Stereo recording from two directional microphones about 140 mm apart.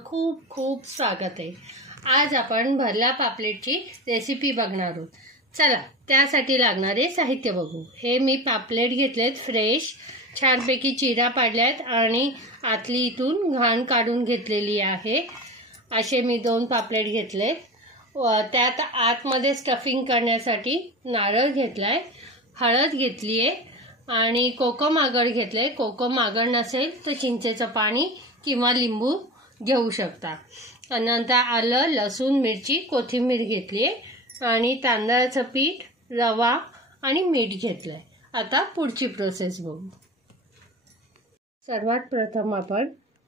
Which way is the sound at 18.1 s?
55° right (ahead or behind).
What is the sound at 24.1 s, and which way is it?
A woman's voice, 35° right (ahead or behind).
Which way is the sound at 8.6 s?
60° right (ahead or behind).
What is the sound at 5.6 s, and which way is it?
A woman's voice, 70° right (ahead or behind).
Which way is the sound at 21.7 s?
45° right (ahead or behind).